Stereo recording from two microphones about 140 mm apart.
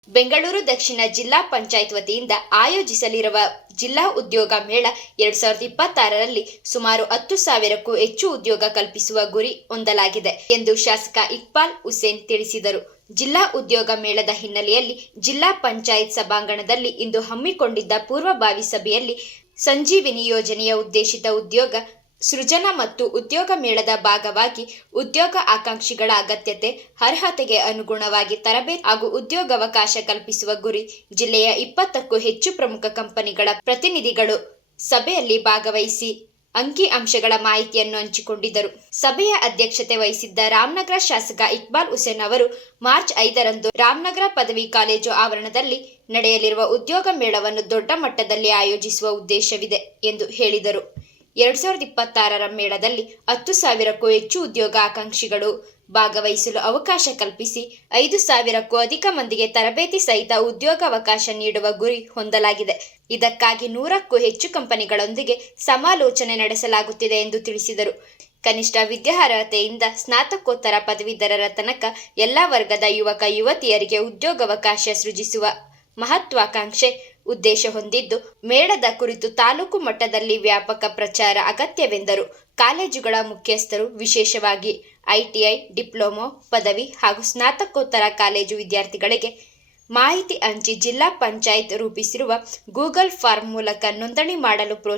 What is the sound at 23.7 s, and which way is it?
A woman's voice, 20° left (ahead or behind).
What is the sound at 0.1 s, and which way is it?
A woman's voice, 15° left (ahead or behind).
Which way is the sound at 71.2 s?
15° left (ahead or behind).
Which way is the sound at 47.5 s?
20° left (ahead or behind).